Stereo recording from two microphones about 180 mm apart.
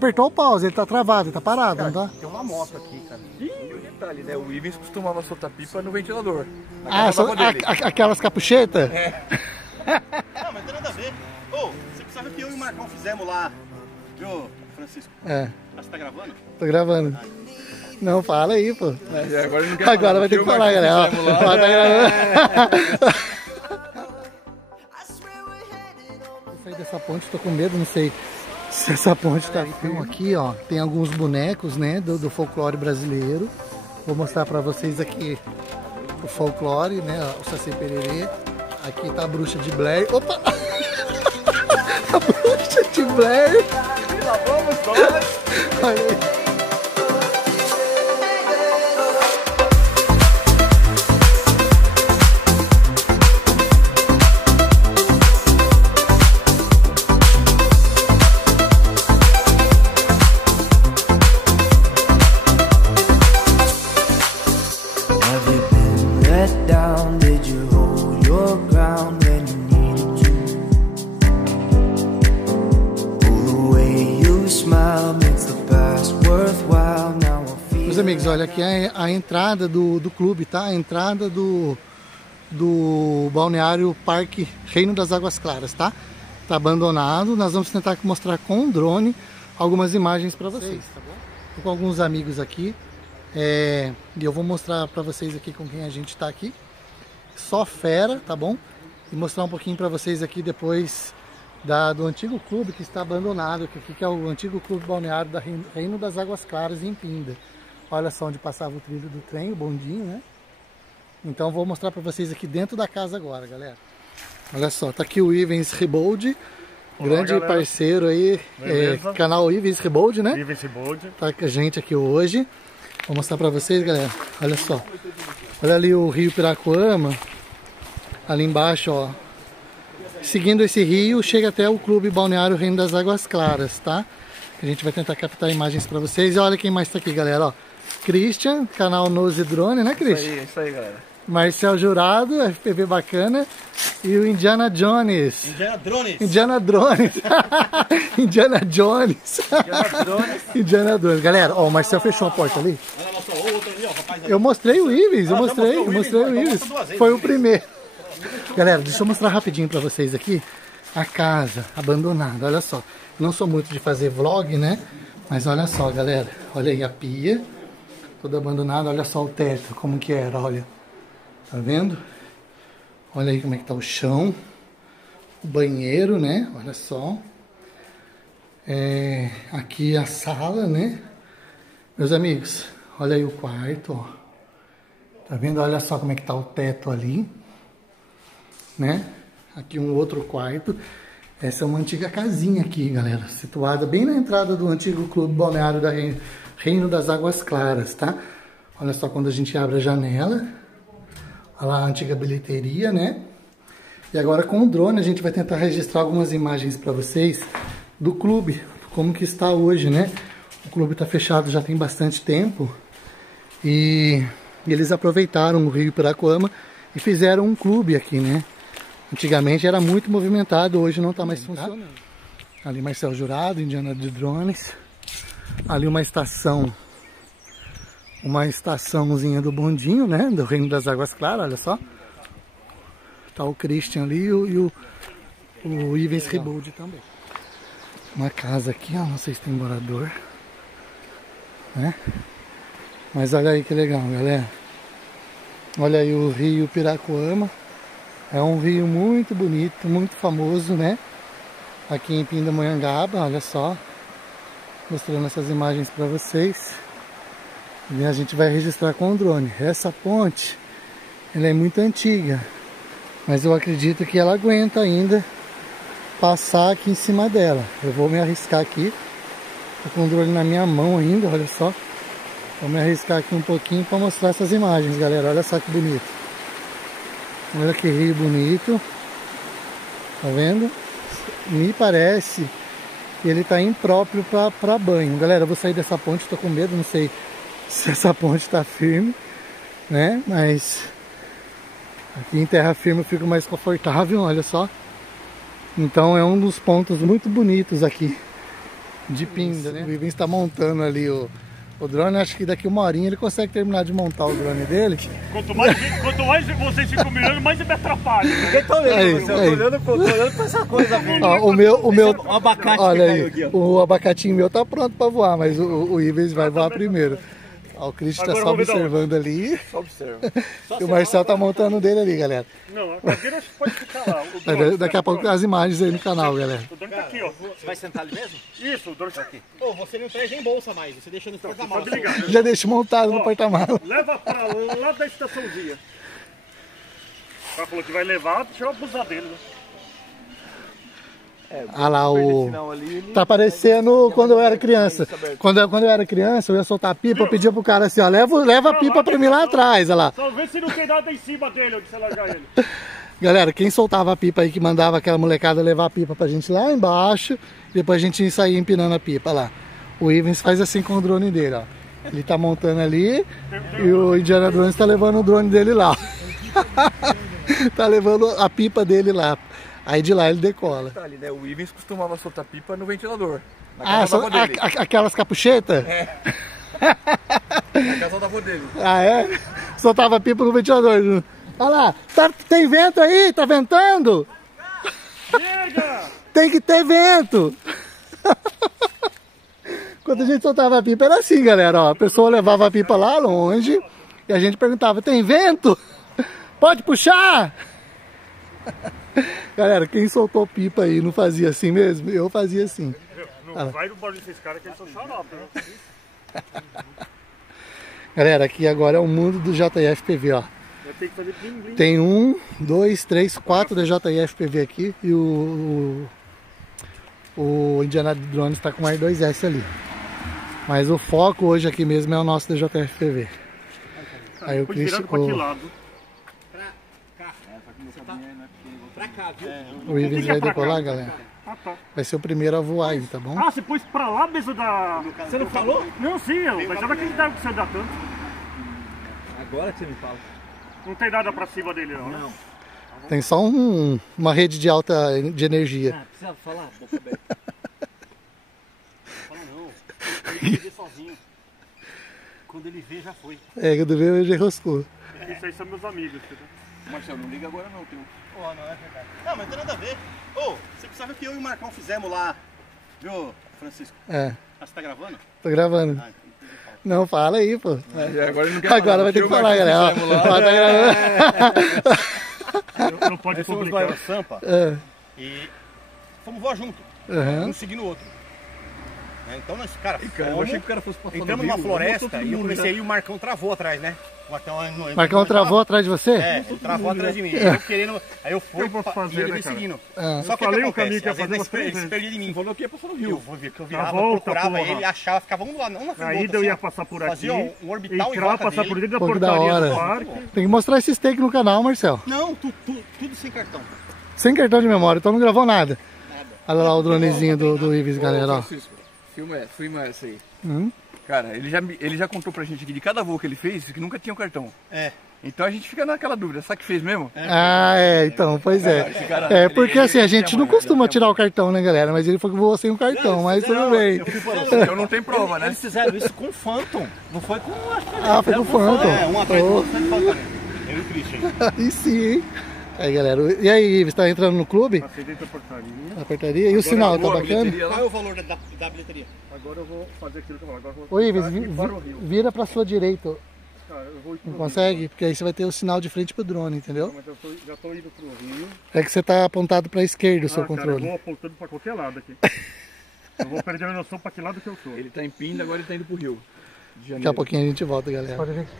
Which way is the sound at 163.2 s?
5° right (ahead or behind).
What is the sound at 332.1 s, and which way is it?
Speech, centre (ahead or behind).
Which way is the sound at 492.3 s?
55° left (ahead or behind).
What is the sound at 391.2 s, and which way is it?
A man's voice, centre (ahead or behind).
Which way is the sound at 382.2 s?
15° right (ahead or behind).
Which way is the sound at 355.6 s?
10° left (ahead or behind).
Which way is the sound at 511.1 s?
10° right (ahead or behind).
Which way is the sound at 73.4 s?
Centre (ahead or behind).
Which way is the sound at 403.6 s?
5° right (ahead or behind).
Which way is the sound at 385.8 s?
15° right (ahead or behind).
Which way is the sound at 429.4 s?
5° right (ahead or behind).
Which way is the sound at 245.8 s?
Centre (ahead or behind).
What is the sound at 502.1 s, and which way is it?
Speech, 30° right (ahead or behind).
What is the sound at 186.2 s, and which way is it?
Speech, 5° right (ahead or behind).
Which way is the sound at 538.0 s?
50° right (ahead or behind).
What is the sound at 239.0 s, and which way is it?
Speech, 10° right (ahead or behind).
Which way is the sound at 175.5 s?
Centre (ahead or behind).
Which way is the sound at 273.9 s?
25° right (ahead or behind).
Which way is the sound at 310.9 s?
15° left (ahead or behind).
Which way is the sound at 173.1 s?
Centre (ahead or behind).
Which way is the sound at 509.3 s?
70° right (ahead or behind).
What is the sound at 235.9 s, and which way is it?
Speech, 5° right (ahead or behind).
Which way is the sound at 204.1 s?
15° right (ahead or behind).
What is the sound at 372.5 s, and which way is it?
A man's voice, 15° right (ahead or behind).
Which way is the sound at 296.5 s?
10° left (ahead or behind).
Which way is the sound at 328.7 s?
15° right (ahead or behind).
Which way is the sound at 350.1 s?
35° left (ahead or behind).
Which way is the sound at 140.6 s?
5° left (ahead or behind).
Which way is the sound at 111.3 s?
10° left (ahead or behind).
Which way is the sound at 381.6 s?
30° right (ahead or behind).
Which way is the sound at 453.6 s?
Centre (ahead or behind).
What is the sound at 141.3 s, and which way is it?
Speech, 10° right (ahead or behind).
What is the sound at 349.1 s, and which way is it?
Speech, centre (ahead or behind).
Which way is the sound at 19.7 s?
5° right (ahead or behind).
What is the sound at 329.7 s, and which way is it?
Speech, 50° left (ahead or behind).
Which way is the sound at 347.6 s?
20° right (ahead or behind).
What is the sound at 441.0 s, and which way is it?
Speech, 5° right (ahead or behind).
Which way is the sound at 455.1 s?
10° right (ahead or behind).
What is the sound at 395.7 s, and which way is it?
Speech, 5° right (ahead or behind).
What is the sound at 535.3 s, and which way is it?
Speech, centre (ahead or behind).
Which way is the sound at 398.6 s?
5° right (ahead or behind).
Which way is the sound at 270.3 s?
10° right (ahead or behind).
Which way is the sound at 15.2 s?
Centre (ahead or behind).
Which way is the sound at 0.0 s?
15° right (ahead or behind).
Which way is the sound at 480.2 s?
65° left (ahead or behind).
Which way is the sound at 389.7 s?
20° right (ahead or behind).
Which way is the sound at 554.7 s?
60° left (ahead or behind).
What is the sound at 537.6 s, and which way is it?
Speech, 70° right (ahead or behind).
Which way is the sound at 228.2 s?
10° right (ahead or behind).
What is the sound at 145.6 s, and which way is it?
Speech, 35° left (ahead or behind).